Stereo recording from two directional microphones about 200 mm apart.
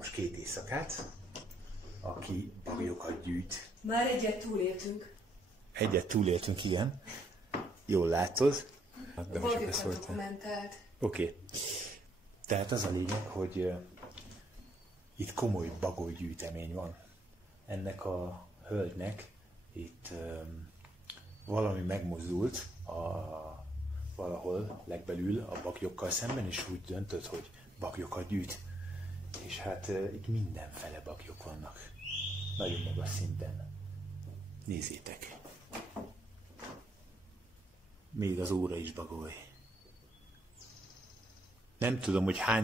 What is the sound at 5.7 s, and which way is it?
Speech, 55° right (ahead or behind).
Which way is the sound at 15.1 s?
10° right (ahead or behind).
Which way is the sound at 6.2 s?
30° right (ahead or behind).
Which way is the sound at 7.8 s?
15° right (ahead or behind).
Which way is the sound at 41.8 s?
5° right (ahead or behind).